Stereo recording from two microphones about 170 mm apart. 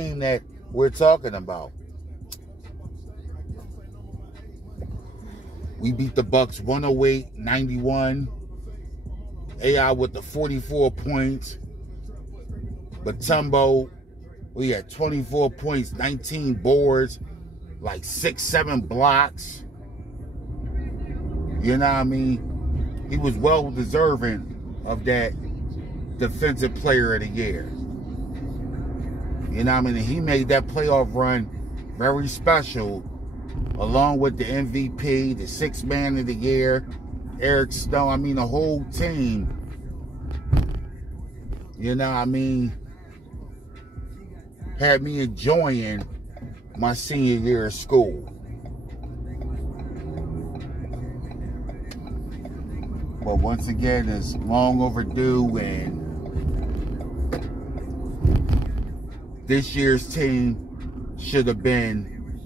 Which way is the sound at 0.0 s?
25° left (ahead or behind).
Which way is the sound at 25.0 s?
40° left (ahead or behind).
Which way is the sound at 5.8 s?
45° left (ahead or behind).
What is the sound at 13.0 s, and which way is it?
Speech, 45° left (ahead or behind).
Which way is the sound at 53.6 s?
30° left (ahead or behind).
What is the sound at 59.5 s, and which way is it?
Speech, 50° left (ahead or behind).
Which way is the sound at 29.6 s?
45° left (ahead or behind).